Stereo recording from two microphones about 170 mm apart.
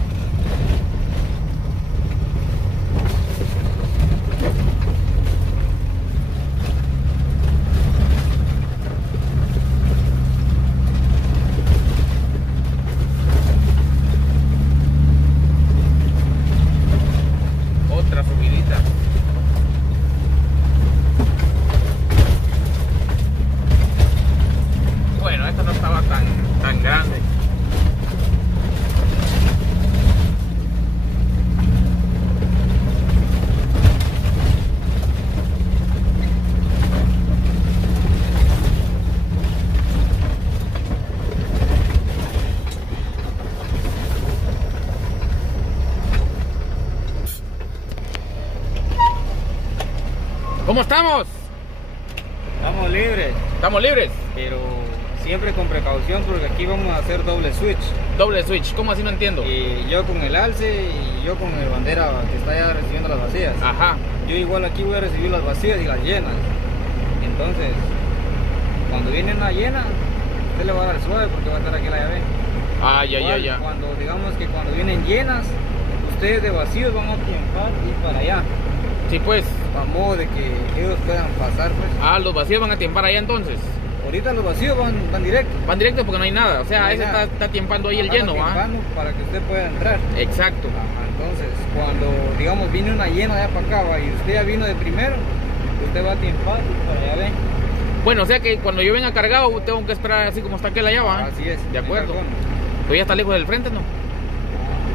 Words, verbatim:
¿Cómo estamos? Estamos libres. ¿Estamos libres? Pero siempre con precaución porque aquí vamos a hacer doble switch. Doble switch, ¿cómo así? No entiendo. Y yo con el alce y yo con el bandera que está ya recibiendo las vacías. Ajá. Yo igual aquí voy a recibir las vacías y las llenas. Entonces, cuando viene una llena, usted le va a dar suave porque va a estar aquí la llave. Ah, ya, igual, ya, ya. Cuando, digamos que cuando vienen llenas, ustedes de vacíos van a tiempar y para allá. Sí, pues. A modo de que ellos puedan pasar, pues. Ah, los vacíos van a tiempar allá entonces. Ahorita los vacíos van, van directo. Van directo porque no hay nada. O sea, no ese está, está tiempando ahí el lleno, ¿va? Para que usted pueda entrar. Exacto. Ajá, entonces, cuando, digamos, viene una llena de allá para acá, ¿va? Y usted ya vino de primero, usted va a tiempar y para allá ven. Bueno, o sea que cuando yo venga cargado, tengo que esperar así como está aquel allá, ¿va? Así es. De acuerdo. Pero ya está lejos del frente, ¿no?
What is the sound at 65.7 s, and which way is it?
Speech, 70° left (ahead or behind).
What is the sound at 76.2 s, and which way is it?
Speech, 70° left (ahead or behind).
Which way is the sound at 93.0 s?
65° left (ahead or behind).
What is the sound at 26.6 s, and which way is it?
Vehicle, 15° right (ahead or behind).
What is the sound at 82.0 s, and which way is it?
Speech, 50° left (ahead or behind).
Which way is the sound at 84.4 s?
70° left (ahead or behind).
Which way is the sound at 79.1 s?
50° left (ahead or behind).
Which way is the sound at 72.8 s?
40° left (ahead or behind).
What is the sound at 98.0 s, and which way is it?
Speech, 60° left (ahead or behind).